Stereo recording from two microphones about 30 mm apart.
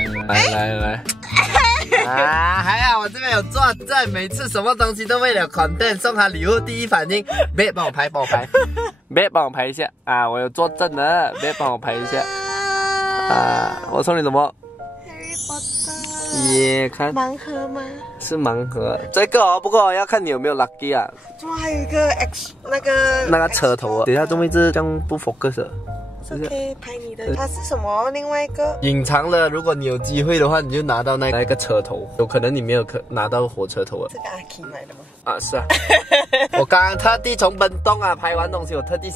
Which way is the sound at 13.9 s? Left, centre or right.
Left.